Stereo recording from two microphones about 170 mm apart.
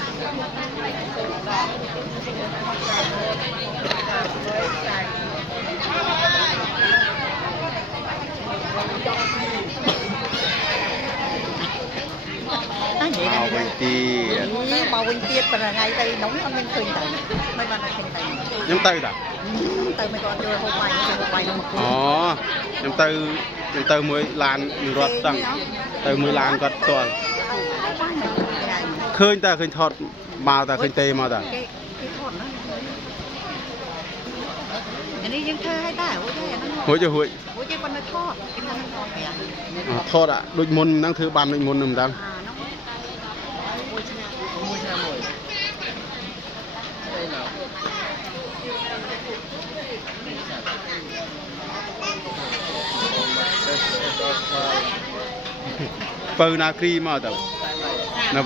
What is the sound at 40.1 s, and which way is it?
A man's voice, 25° left (ahead or behind).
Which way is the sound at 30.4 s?
15° left (ahead or behind).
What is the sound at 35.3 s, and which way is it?
Speech, 5° left (ahead or behind).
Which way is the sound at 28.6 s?
15° left (ahead or behind).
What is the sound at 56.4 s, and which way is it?
A man's voice, 5° right (ahead or behind).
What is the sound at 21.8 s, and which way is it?
Speech, centre (ahead or behind).